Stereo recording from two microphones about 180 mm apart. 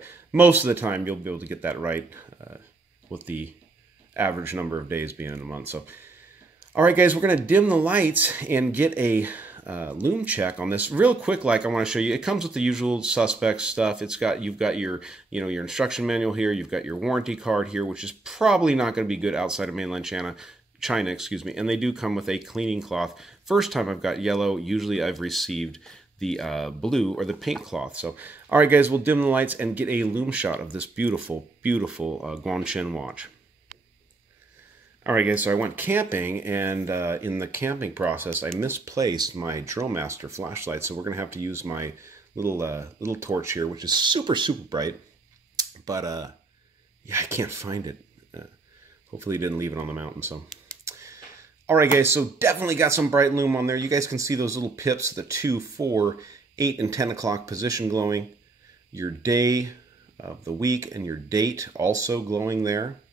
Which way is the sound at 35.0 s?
10° right (ahead or behind).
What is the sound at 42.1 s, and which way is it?
Speech, 15° right (ahead or behind).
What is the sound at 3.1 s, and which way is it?
Speech, 10° right (ahead or behind).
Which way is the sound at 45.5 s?
20° right (ahead or behind).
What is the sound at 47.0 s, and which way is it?
Speech, 15° right (ahead or behind).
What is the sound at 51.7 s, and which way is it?
Speech, 15° right (ahead or behind).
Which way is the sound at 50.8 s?
15° right (ahead or behind).